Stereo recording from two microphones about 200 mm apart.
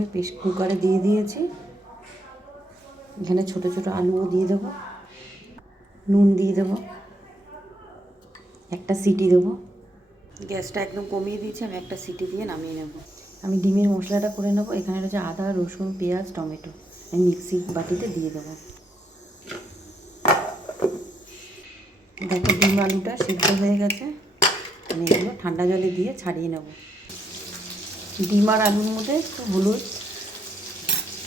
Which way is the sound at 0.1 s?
15° right (ahead or behind).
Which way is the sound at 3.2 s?
20° right (ahead or behind).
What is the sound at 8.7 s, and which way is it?
Speech, 15° right (ahead or behind).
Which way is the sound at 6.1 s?
15° right (ahead or behind).